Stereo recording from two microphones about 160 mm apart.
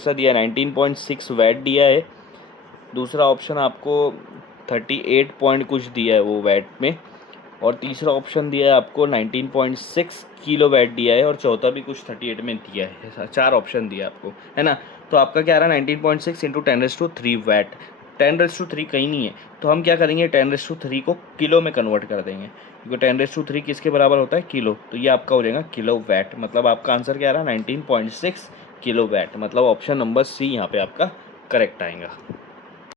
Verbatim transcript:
सा दिया nineteen point six VAT दिया है, दूसरा ऑप्शन आपको थर्टी एट पॉइंट कुछ दिया है वो वैट में, और तीसरा ऑप्शन दिया है आपको nineteen point six kilo VAT दिया है, और चौथा भी कुछ थर्टी एट में दिया है। चार ऑप्शन दिया आपको, है ना। तो आपका क्या रहा nineteen point six into ten raise to three VAT. Ten raise to three कहीं नहीं है, तो हम क्या करेंगे टेन रेज़ टू थ्री को किलो में कन्वर्ट कर देंगे, क्योंकि टेन रेज़ टू थ्री किसके बराबर होता है किलो, तो ये आपका हो जाएगा किलो वैट। मतलब आपका आंसर क्या रहा nineteen point six kilo VAT. मतलब ऑप्शन नंबर सी यहाँ पे आपका करेक्ट आएगा।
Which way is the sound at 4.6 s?
40° left (ahead or behind).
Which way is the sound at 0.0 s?
35° left (ahead or behind).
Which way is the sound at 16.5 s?
70° left (ahead or behind).